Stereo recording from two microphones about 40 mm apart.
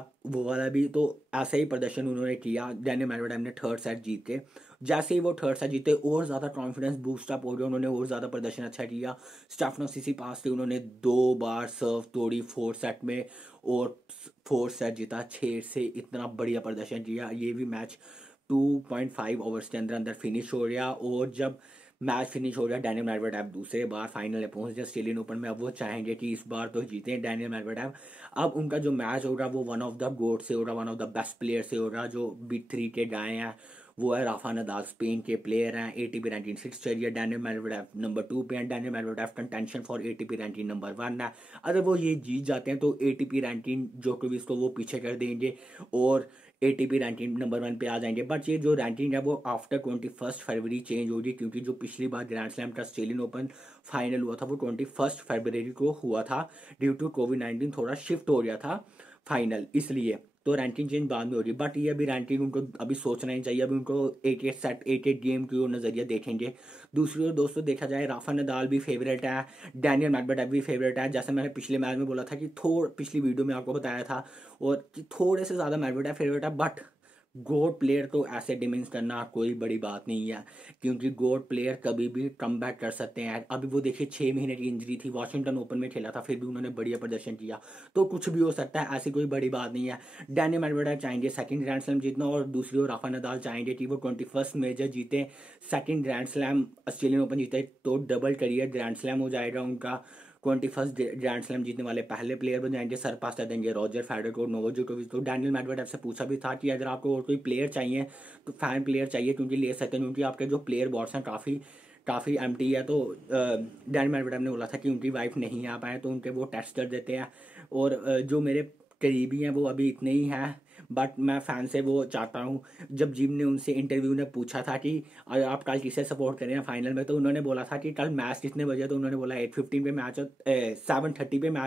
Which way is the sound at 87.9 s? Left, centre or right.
Right.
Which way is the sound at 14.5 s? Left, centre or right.
Centre.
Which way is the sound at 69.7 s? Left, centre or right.
Right.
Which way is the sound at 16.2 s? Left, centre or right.
Centre.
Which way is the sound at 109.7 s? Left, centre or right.
Right.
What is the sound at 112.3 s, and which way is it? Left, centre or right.
Speech, centre.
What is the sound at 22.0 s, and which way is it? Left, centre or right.
A man's voice, right.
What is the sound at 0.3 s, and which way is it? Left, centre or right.
Speech, right.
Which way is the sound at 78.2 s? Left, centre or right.
Right.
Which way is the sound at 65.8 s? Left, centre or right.
Centre.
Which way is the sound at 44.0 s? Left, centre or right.
Right.